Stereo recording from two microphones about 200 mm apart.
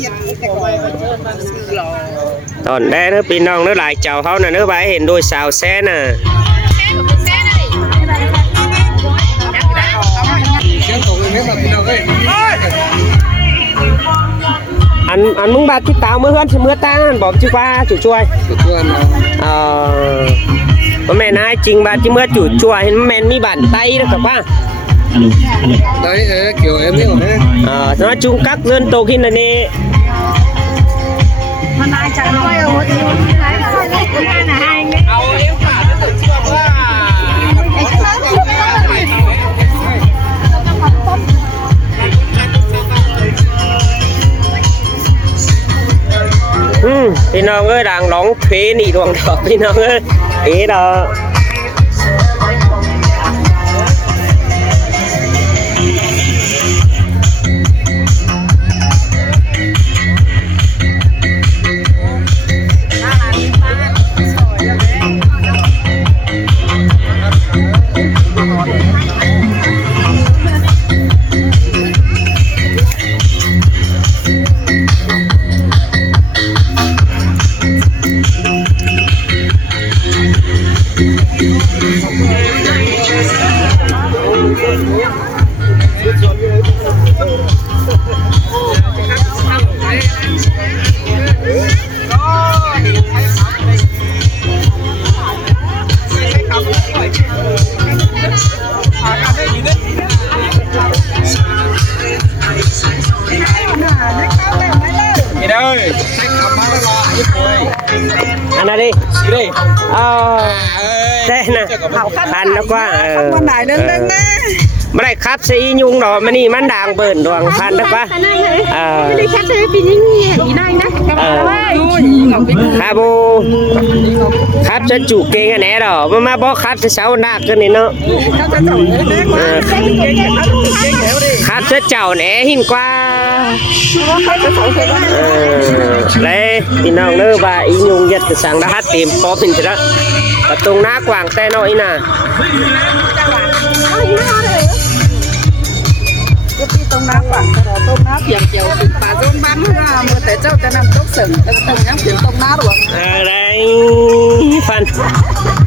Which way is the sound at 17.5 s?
20° left (ahead or behind).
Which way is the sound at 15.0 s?
10° left (ahead or behind).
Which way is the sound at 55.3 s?
30° right (ahead or behind).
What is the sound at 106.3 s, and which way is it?
Music, 55° right (ahead or behind).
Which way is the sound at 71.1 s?
30° right (ahead or behind).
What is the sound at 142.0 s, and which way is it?
Music, 60° left (ahead or behind).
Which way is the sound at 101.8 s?
50° right (ahead or behind).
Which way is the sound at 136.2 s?
5° left (ahead or behind).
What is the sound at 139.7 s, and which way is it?
Music, 50° left (ahead or behind).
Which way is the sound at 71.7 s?
55° right (ahead or behind).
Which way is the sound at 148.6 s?
55° left (ahead or behind).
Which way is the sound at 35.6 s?
25° left (ahead or behind).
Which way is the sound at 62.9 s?
30° right (ahead or behind).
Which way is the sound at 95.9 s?
40° right (ahead or behind).